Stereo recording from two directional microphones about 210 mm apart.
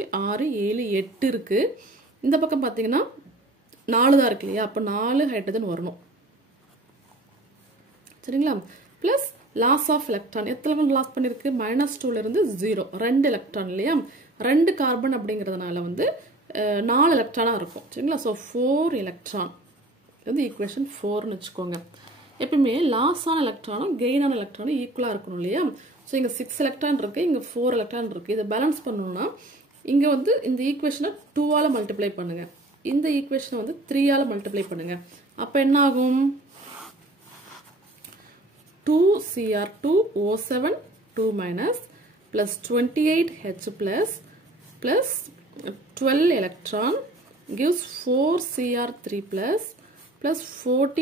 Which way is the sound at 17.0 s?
40° right (ahead or behind).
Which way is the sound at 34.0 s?
40° right (ahead or behind).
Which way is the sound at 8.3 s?
40° right (ahead or behind).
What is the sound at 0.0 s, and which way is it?
A woman's voice, 40° right (ahead or behind).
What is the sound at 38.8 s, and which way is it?
Speech, 45° right (ahead or behind).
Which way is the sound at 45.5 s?
40° right (ahead or behind).